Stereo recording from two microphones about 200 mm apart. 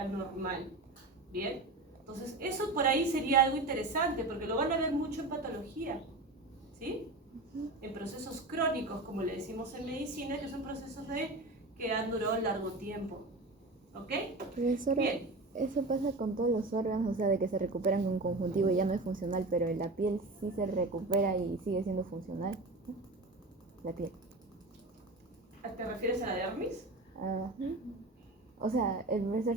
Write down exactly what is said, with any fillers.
normal. ¿Bien? Entonces, eso por ahí sería algo interesante, porque lo van a ver mucho en patología, ¿sí? En procesos crónicos, como le decimos en medicina, que son procesos de que han durado largo tiempo. ¿Ok? Profesora, bien. Eso pasa con todos los órganos, o sea, de que se recuperan con conjuntivo y ya no es funcional, pero en la piel sí se recupera y sigue siendo funcional. La piel. ¿Te refieres a la dermis? Uh, o sea, el profesor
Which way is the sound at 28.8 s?
45° right (ahead or behind).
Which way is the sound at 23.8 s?
45° right (ahead or behind).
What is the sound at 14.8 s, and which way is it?
A woman's voice, 40° right (ahead or behind).